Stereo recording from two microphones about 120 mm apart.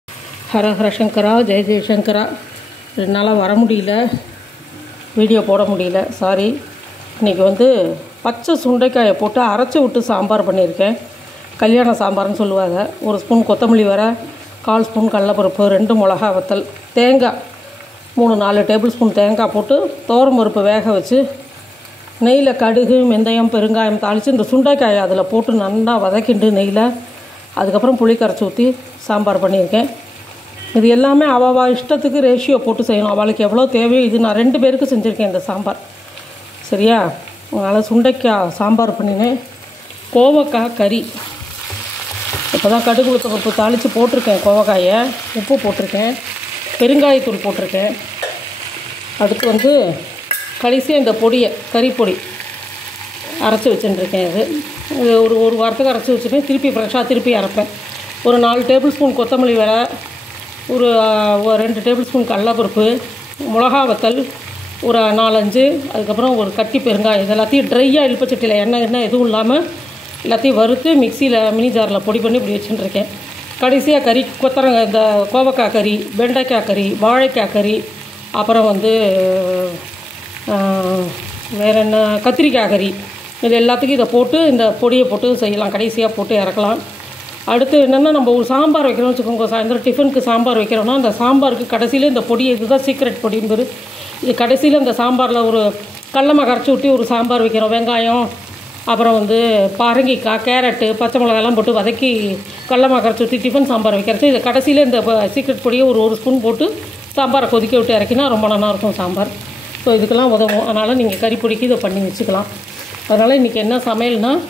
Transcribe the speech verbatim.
ஹரஹர சங்கரா, ஜெய ஜெயசங்கரா. என்னால் வர முடியல, வீடியோ போட முடியல, சாரி. இன்றைக்கி வந்து பச்சை சுண்டைக்காயை போட்டு அரைச்சி விட்டு சாம்பார் பண்ணியிருக்கேன். கல்யாண சாம்பார்னு சொல்லுவாங்க. ஒரு ஸ்பூன் கொத்தமல்லி வர, கால் ஸ்பூன் கடலைப்பருப்பு, ரெண்டு மிளகா வத்தல், தேங்காய் மூணு நாலு டேபிள் ஸ்பூன் தேங்காய் போட்டு துவரம் பருப்பு வேக வச்சு நெய்யில் கடுகு வெந்தயம் பெருங்காயம் தாளித்து இந்த சுண்டைக்காயை அதில் போட்டு நல்லா வதக்கிண்டு நெய்யில், அதுக்கப்புறம் புளி கரைச்சி ஊற்றி சாம்பார் பண்ணியிருக்கேன். இது எல்லாமே அவவா இஷ்டத்துக்கு ரேஷியோ போட்டு செய்யணும். அவளுக்கு எவ்வளோ தேவையோ. இது நான் ரெண்டு பேருக்கு செஞ்சுருக்கேன் இந்த சாம்பார், சரியா? அதனால் சுண்டைக்காய் சாம்பார் பண்ணினேன். கோவக்காய் கறி, இப்போ தான் கடுகு உளுத்தம் பருப்பு தாளித்து போட்டிருக்கேன். கோவக்காயை உப்பு போட்டிருக்கேன், பெருங்காயத்தூள் போட்டிருக்கேன். அடுத்து வந்து கடைசியாக இந்த பொடியை கறிப்பொடி அரைச்சி வச்சுட்டுருக்கேன். இது இது ஒரு ஒரு வாரத்துக்கு அரைச்சி வச்சுருக்கேன். திருப்பி ஃப்ரெஷ்ஷாக திருப்பி அரைப்பேன். ஒரு நாலு டேபிள் ஸ்பூன் கொத்தமல்லி வர, ஒரு ரெண்டு டேபிள் ஸ்பூன் கடலைப்பருப்பு, மிளகா வத்தல் ஒரு நாலஞ்சு, அதுக்கப்புறம் ஒரு கட்டி பெருங்காயம். இது எல்லாத்தையும் ட்ரையாக இழுப்பச்சட்டியில் எண்ணெய் எண்ணெய் எதுவும் இல்லாமல் எல்லாத்தையும் வறுத்து மிக்சியில் மினி ஜாரில் பொடி பண்ணி இப்படி வச்சுட்டுருக்கேன். கடைசியாக கறி, கொத்தரங்க இந்த கோவக்காய் கறி, வெண்டைக்காய் கறி, வாழைக்காய் கறி, அப்புறம் வந்து வேறு என்ன கத்திரிக்காய் கறி, இது எல்லாத்துக்கும் இதை போட்டு இந்த பொடியை போட்டு செய்யலாம். கடைசியாக போட்டு இறக்கலாம். அடுத்து என்னென்னா, நம்ம ஒரு சாம்பார் வைக்கிறோம்னு வச்சுக்கோங்க. சாயந்தரம் டிஃபனுக்கு சாம்பார் வைக்கிறோன்னா அந்த சாம்பாருக்கு கடைசியில் இந்த பொடி, இதுதான் சீக்ரெட் பொடிங்கிறது. இது கடைசியில் இந்த சாம்பாரில் ஒரு கடலமாக கரைச்சி ஊற்றி ஒரு சாம்பார் வைக்கிறோம். வெங்காயம், அப்புறம் வந்து பரங்கிக்காய், கேரட்டு, பச்சை மிளகாலாம் போட்டு வதக்கி கடலமாக கரைச்சி ஊற்றி டிஃபன் சாம்பார் வைக்கிறது. இது கடைசியில் இந்த சீக்ரெட் பொடியை ஒரு ஒரு ஸ்பூன் போட்டு சாம்பாரை கொதிக்க விட்டு இறக்கினா ரொம்ப நல்லாயிருக்கும் சாம்பார். ஸோ இதுக்கெல்லாம் உதவும். அதனால் நீங்கள் கறிப்பொடிக்கு இதை பண்ணி வச்சுக்கலாம். அதனால் இன்றைக்கி என்ன சமையல்னால்,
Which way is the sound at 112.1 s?
25° left (ahead or behind).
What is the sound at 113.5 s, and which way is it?
Speech, 10° left (ahead or behind).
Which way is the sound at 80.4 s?
5° left (ahead or behind).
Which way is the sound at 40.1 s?
5° left (ahead or behind).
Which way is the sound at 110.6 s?
10° left (ahead or behind).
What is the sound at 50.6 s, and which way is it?
Stir, 5° left (ahead or behind).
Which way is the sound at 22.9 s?
10° left (ahead or behind).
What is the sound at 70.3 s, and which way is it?
Frying, 5° left (ahead or behind).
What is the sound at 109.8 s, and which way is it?
Frying, 35° left (ahead or behind).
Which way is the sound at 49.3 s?
40° left (ahead or behind).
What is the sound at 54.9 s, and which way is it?
Speech, 10° left (ahead or behind).